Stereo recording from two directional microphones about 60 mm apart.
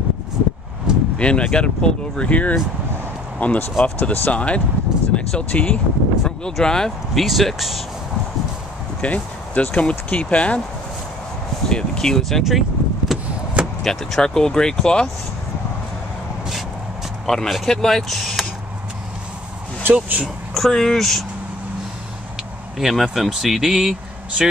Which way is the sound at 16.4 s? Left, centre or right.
Centre.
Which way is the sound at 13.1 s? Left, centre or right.
Centre.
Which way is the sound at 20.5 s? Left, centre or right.
Centre.